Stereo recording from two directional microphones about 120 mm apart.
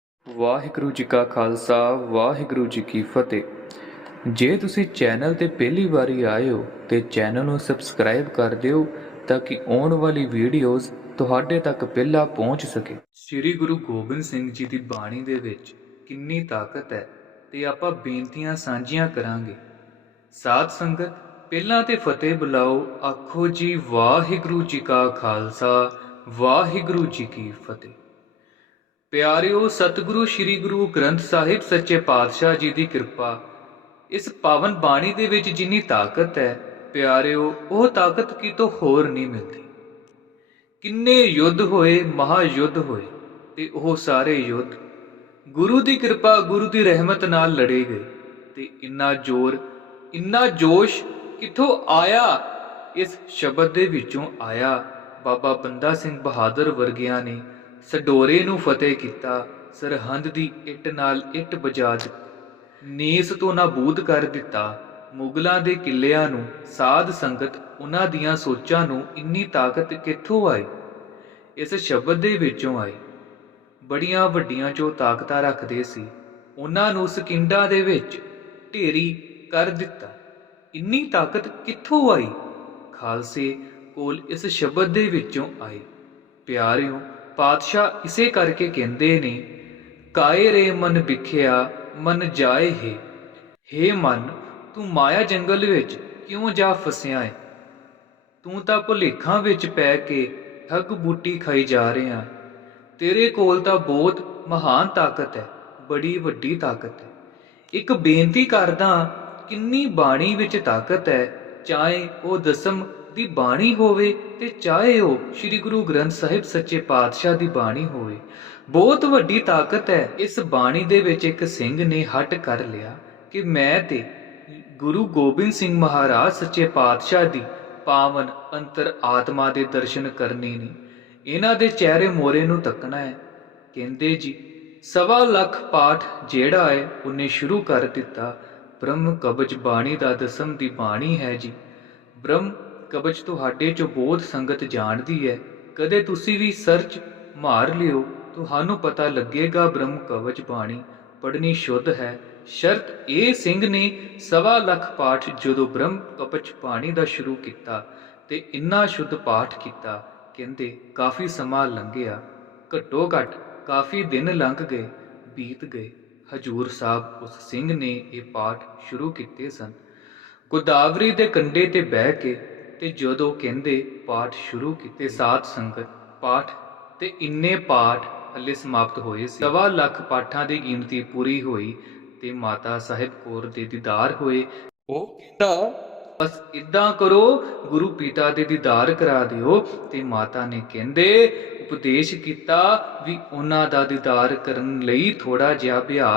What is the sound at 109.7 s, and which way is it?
Speech, 25° left (ahead or behind).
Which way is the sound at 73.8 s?
20° left (ahead or behind).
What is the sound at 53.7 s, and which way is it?
A man's voice, 20° left (ahead or behind).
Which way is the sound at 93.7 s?
30° left (ahead or behind).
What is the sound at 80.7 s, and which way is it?
Mantra, 25° left (ahead or behind).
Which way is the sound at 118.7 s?
25° left (ahead or behind).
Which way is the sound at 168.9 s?
35° left (ahead or behind).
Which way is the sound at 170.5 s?
30° left (ahead or behind).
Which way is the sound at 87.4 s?
25° left (ahead or behind).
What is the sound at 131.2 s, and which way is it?
Speech, 30° left (ahead or behind).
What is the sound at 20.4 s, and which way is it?
Speech, 20° left (ahead or behind).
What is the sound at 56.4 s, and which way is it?
A man's voice, 25° left (ahead or behind).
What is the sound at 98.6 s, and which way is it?
Speech, 25° left (ahead or behind).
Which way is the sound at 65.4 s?
25° left (ahead or behind).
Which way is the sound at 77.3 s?
20° left (ahead or behind).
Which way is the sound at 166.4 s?
30° left (ahead or behind).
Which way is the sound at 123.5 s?
25° left (ahead or behind).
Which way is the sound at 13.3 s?
30° left (ahead or behind).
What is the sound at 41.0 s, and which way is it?
A man's voice, 20° left (ahead or behind).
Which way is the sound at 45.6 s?
20° left (ahead or behind).